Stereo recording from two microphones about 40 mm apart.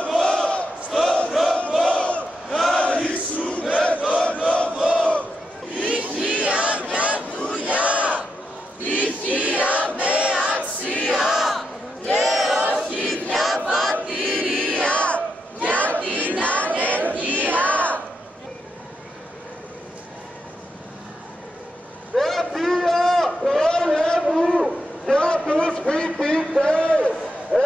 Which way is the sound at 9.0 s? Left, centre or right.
Right.